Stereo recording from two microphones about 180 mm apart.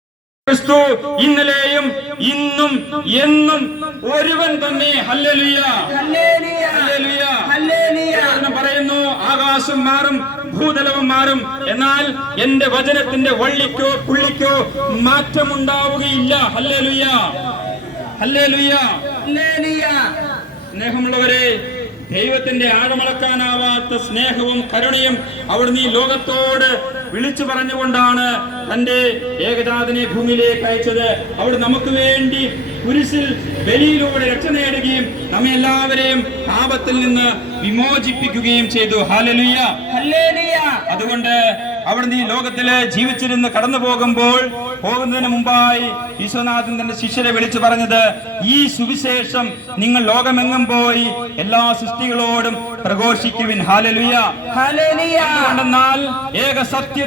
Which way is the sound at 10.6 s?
10° right (ahead or behind).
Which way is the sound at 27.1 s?
10° left (ahead or behind).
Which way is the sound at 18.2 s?
50° left (ahead or behind).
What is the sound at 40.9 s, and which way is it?
A man's voice, 55° right (ahead or behind).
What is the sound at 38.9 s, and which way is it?
A man's voice, 50° right (ahead or behind).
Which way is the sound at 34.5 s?
45° right (ahead or behind).